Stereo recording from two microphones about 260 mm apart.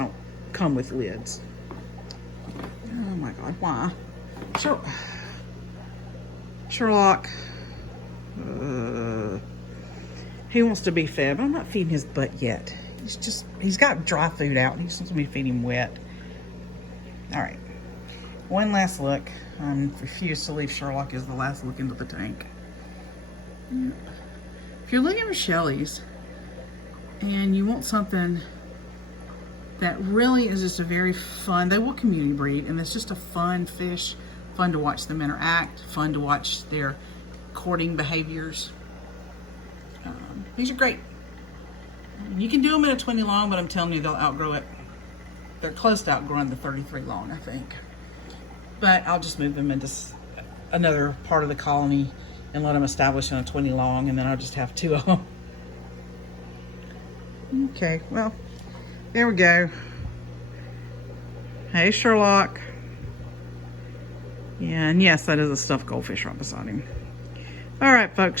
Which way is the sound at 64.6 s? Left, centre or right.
Centre.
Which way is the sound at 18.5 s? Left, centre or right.
Centre.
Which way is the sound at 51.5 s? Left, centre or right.
Left.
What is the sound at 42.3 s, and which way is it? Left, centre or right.
Speech, left.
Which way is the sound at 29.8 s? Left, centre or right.
Centre.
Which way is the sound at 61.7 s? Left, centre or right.
Centre.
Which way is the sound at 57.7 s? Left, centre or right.
Centre.